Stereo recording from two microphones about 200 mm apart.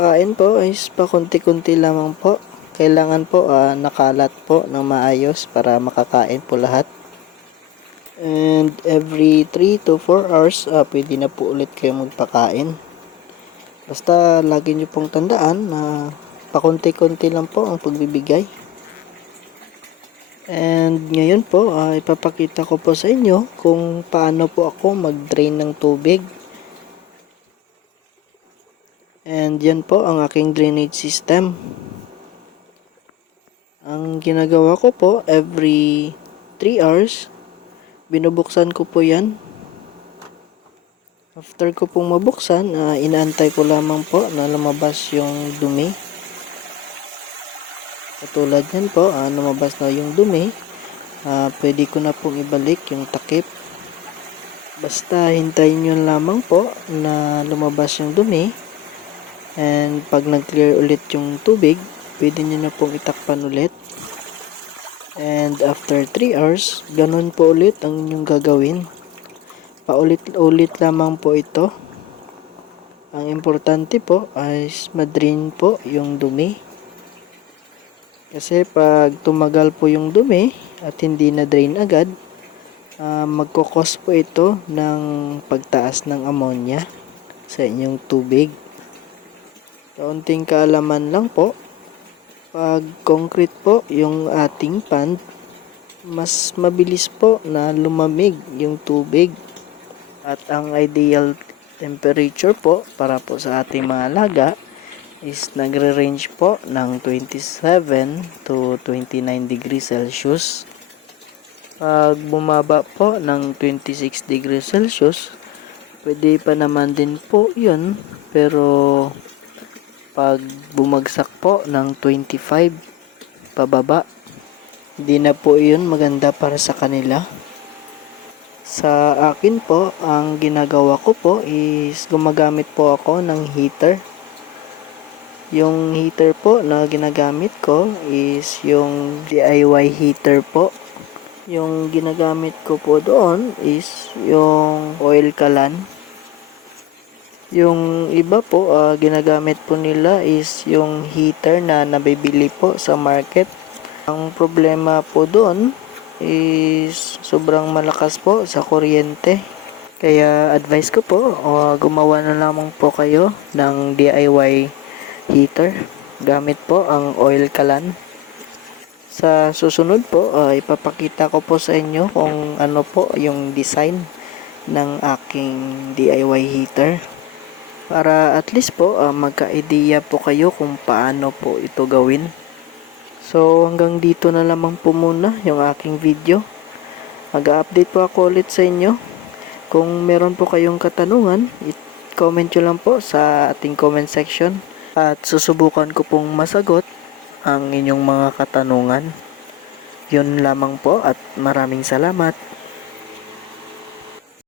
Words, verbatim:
Kain po is pakunti-kunti lamang po. Kailangan po uh, nakalat po ng maayos para makakain po lahat. And every three to four hours uh, pwede na po ulit kayo magpakain. Basta lagi nyo pong tandaan na pakunti-kunti lang po ang pagbibigay. And ngayon po uh, ipapakita ko po sa inyo kung paano po ako mag-drain ng tubig. And yan po ang aking drainage system. Ang ginagawa ko po, every three hours, binubuksan ko po yan. After ko pong mabuksan, uh, inaantay ko lamang po na lumabas yung dumi. Katulad yan po, uh, lumabas na yung dumi, uh, pwede ko na pong ibalik yung takip. Basta hintayin nyo lamang po na lumabas yung dumi. And pag nag-clear ulit yung tubig, pwede nyo na pong itakpan ulit. And after three hours, ganun po ulit ang inyong gagawin. Paulit-ulit lamang po ito. Ang importante po ay ma-drain po yung dumi. Kasi pag tumagal po yung dumi at hindi na-drain agad, uh, magkukos po ito ng pagtaas ng ammonia sa inyong tubig. Kaunting kaalaman lang po, pag concrete po yung ating pond, mas mabilis po na lumamig yung tubig. At ang ideal temperature po para po sa ating mga alaga is nagre-range po ng twenty-seven to twenty-nine degrees Celsius. Pag bumaba po ng twenty-six degrees Celsius, pwede pa naman din po yun, pero pag bumagsak po ng twenty-five pababa, hindi na po yun maganda para sa kanila. Sa akin po, ang ginagawa ko po is gumagamit po ako ng heater. Yung heater po na ginagamit ko is yung D I Y heater po. Yung ginagamit ko po doon is yung oil kalan. Yung iba po, uh, ginagamit po nila is yung heater na nabibili po sa market. Ang problema po doon is sobrang malakas po sa kuryente. Kaya advice ko po, uh, gumawa na lamang po kayo ng D I Y heater. Gamit po ang oil kalan. Sa susunod po, uh, ipapakita ko po sa inyo kung ano po yung design ng aking D I Y heater. Para at least po uh, magka-idea po kayo kung paano po ito gawin. So hanggang dito na lamang po muna yung aking video. Mag-update po ako ulit sa inyo. Kung meron po kayong katanungan, i-comment nyo lang po sa ating comment section. At susubukan ko pong masagot ang inyong mga katanungan. Yun lamang po at maraming salamat.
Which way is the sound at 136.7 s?
40° left (ahead or behind).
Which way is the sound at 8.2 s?
40° left (ahead or behind).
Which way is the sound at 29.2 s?
40° left (ahead or behind).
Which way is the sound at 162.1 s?
45° left (ahead or behind).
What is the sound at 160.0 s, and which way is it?
Speech, 50° left (ahead or behind).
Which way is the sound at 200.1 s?
45° left (ahead or behind).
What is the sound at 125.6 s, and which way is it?
Speech, 40° left (ahead or behind).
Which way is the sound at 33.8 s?
40° left (ahead or behind).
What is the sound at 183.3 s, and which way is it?
Speech, 40° left (ahead or behind).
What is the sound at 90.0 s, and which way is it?
Speech, 40° left (ahead or behind).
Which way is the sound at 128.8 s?
40° left (ahead or behind).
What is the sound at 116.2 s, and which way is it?
Speech, 45° left (ahead or behind).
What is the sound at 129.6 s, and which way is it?
Speech, 25° left (ahead or behind).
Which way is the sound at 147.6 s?
30° left (ahead or behind).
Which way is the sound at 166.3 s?
35° left (ahead or behind).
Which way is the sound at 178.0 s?
45° left (ahead or behind).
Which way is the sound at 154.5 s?
35° left (ahead or behind).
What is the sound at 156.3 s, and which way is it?
Speech, 45° left (ahead or behind).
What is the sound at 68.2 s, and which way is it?
Speech, 35° left (ahead or behind).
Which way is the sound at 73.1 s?
40° left (ahead or behind).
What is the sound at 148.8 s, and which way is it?
Speech, 45° left (ahead or behind).